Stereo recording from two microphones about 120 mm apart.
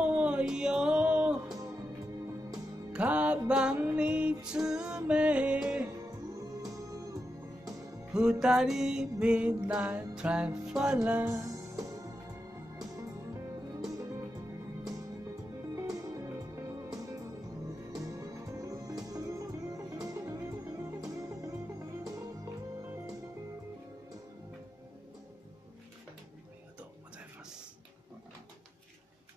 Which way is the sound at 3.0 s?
10° right (ahead or behind).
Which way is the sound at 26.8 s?
10° right (ahead or behind).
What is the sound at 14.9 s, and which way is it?
Music, 30° right (ahead or behind).